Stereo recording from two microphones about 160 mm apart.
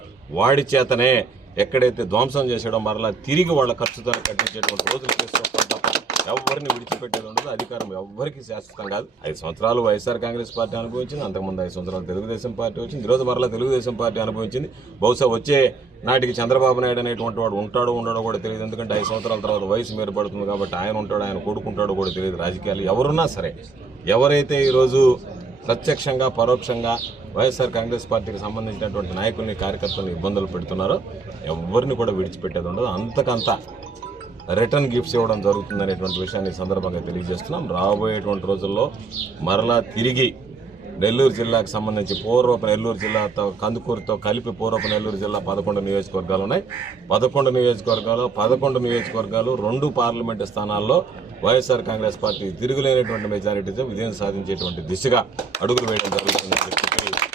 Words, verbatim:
వాడి చేతనే ఎక్కడైతే ధ్వంసం చేసాడో మరలా తిరిగి వాళ్ళ ఖర్చుతో కట్టించేటువంటి రోజులు చేస్తూ తప్ప ఎవరిని విడిచిపెట్టేది ఉండదు. అధికారం ఎవరికి శాశ్వతం కాదు. ఐదు సంవత్సరాలు వైఎస్ఆర్ కాంగ్రెస్ పార్టీ అనుభవించింది, అంతకుముందు ఐదు సంవత్సరాలు తెలుగుదేశం పార్టీ వచ్చింది, ఈరోజు మరలా తెలుగుదేశం పార్టీ అనుభవించింది. బహుశా వచ్చే నాటికి చంద్రబాబు నాయుడు అనేటువంటి వాడు ఉంటాడో ఉండడో కూడా తెలియదు. ఎందుకంటే ఐదు సంవత్సరాల తర్వాత వయసు మేరపడుతుంది కాబట్టి ఆయన ఉంటాడో ఆయన కొడుకుంటాడో కూడా తెలియదు. రాజకీయాలు ఎవరున్నా సరే, ఎవరైతే ఈరోజు ప్రత్యక్షంగా పరోక్షంగా వైఎస్ఆర్ కాంగ్రెస్ పార్టీకి సంబంధించినటువంటి నాయకుల్ని కార్యకర్తలను ఇబ్బందులు పెడుతున్నారో ఎవరిని కూడా విడిచిపెట్టేది ఉండదు. అంతకంతా రిటర్న్ గిఫ్ట్స్ ఇవ్వడం జరుగుతుంది అనేటువంటి విషయాన్ని సందర్భంగా తెలియజేస్తున్నాం. రాబోయేటువంటి రోజుల్లో మరలా తిరిగి నెల్లూరు జిల్లాకు సంబంధించి పూర్వపు నెల్లూరు జిల్లాతో కందుకూరుతో కలిపి పూర్వపు నెల్లూరు జిల్లా పదకొండు నియోజకవర్గాలు ఉన్నాయి. పదకొండు నియోజకవర్గాలు పదకొండు నియోజకవర్గాలు రెండు పార్లమెంటు స్థానాల్లో వైఎస్ఆర్ కాంగ్రెస్ పార్టీ తిరుగులేనటువంటి మెజారిటీతో విజయం సాధించేటువంటి దిశగా అడుగులు వేయడం జరుగుతుంది.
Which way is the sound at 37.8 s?
25° left (ahead or behind).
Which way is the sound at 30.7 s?
25° left (ahead or behind).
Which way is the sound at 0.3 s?
20° left (ahead or behind).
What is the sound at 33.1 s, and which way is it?
A man's voice, 20° left (ahead or behind).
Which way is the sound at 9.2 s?
25° left (ahead or behind).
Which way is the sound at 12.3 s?
20° left (ahead or behind).